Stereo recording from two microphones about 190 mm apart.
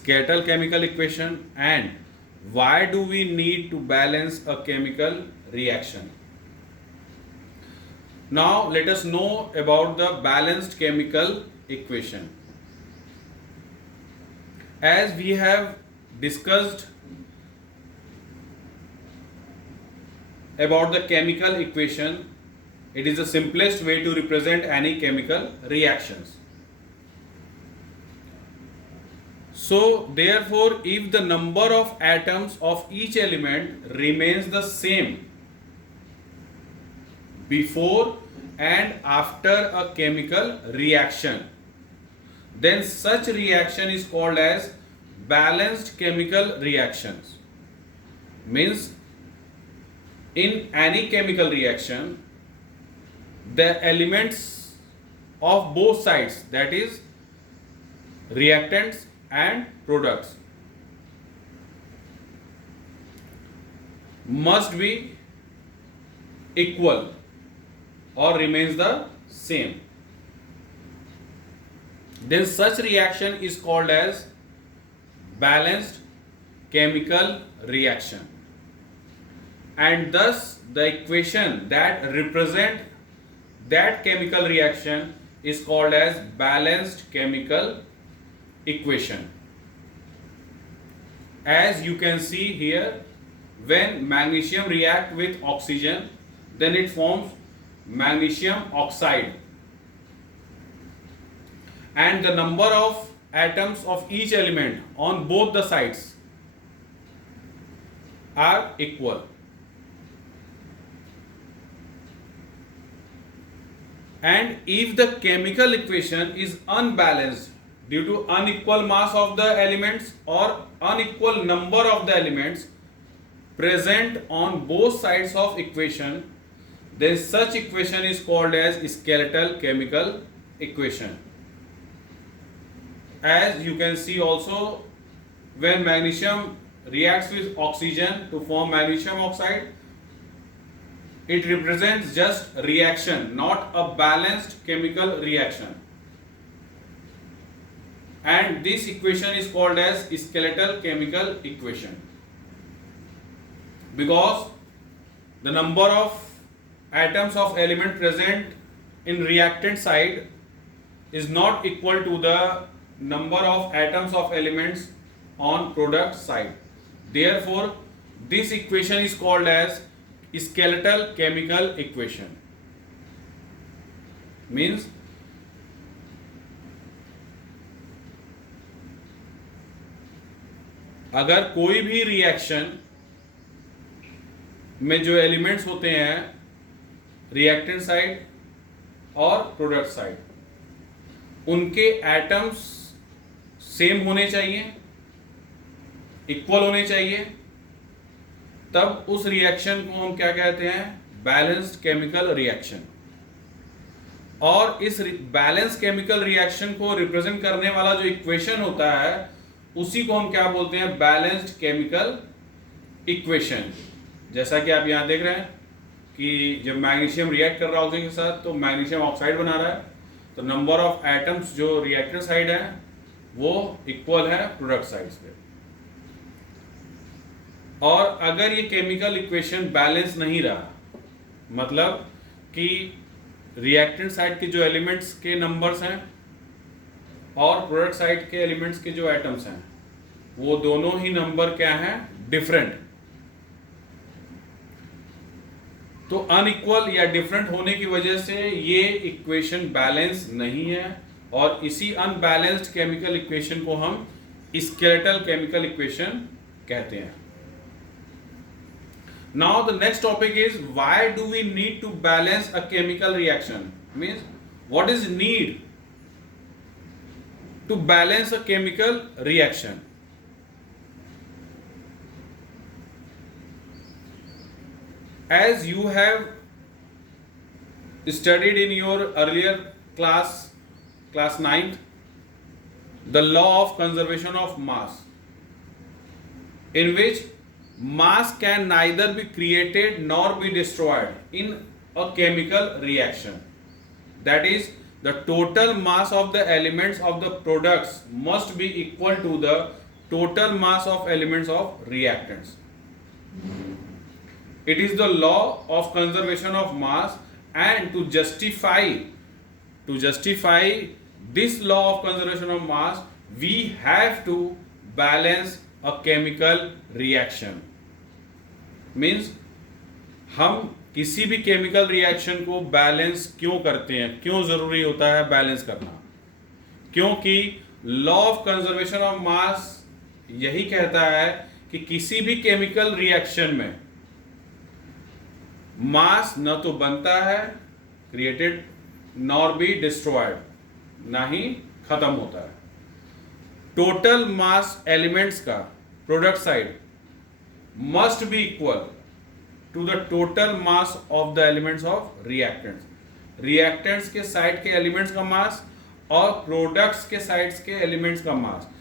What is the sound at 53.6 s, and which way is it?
Speech, 50° left (ahead or behind).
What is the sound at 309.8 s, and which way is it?
Speech, 55° left (ahead or behind).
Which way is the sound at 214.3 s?
60° left (ahead or behind).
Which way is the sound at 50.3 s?
60° left (ahead or behind).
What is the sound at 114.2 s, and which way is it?
Speech, 50° left (ahead or behind).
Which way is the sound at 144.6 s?
60° left (ahead or behind).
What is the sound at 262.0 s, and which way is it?
Speech, 60° left (ahead or behind).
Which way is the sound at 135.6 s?
60° left (ahead or behind).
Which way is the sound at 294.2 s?
60° left (ahead or behind).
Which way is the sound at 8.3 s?
50° left (ahead or behind).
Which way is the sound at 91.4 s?
50° left (ahead or behind).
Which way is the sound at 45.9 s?
55° left (ahead or behind).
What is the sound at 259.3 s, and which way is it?
Speech, 50° left (ahead or behind).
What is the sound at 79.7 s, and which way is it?
Speech, 60° left (ahead or behind).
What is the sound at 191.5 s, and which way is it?
Speech, 60° left (ahead or behind).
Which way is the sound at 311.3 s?
55° left (ahead or behind).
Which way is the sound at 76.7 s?
55° left (ahead or behind).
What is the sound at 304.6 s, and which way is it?
Speech, 60° left (ahead or behind).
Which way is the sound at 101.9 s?
55° left (ahead or behind).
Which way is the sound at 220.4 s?
60° left (ahead or behind).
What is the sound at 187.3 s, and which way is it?
Speech, 60° left (ahead or behind).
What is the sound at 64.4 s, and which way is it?
A man's voice, 55° left (ahead or behind).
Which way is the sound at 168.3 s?
50° left (ahead or behind).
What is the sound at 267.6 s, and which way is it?
Speech, 55° left (ahead or behind).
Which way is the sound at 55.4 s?
50° left (ahead or behind).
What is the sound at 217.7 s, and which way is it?
A man's voice, 60° left (ahead or behind).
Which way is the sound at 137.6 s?
60° left (ahead or behind).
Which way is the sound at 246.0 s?
50° left (ahead or behind).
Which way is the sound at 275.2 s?
55° left (ahead or behind).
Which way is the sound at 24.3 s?
60° left (ahead or behind).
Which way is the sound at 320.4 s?
60° left (ahead or behind).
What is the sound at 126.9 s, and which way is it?
Speech, 60° left (ahead or behind).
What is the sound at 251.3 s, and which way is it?
Speech, 55° left (ahead or behind).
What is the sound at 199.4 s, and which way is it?
Speech, 60° left (ahead or behind).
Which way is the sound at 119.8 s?
60° left (ahead or behind).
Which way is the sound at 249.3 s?
60° left (ahead or behind).